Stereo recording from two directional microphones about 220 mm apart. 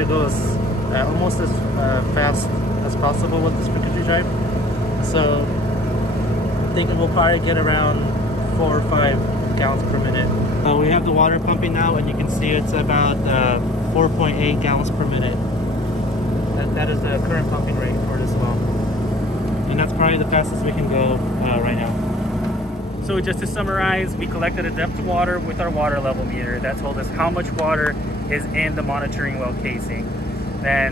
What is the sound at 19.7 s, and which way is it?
Speech, 30° left (ahead or behind).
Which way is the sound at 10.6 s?
30° left (ahead or behind).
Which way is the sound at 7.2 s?
20° left (ahead or behind).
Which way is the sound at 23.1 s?
Centre (ahead or behind).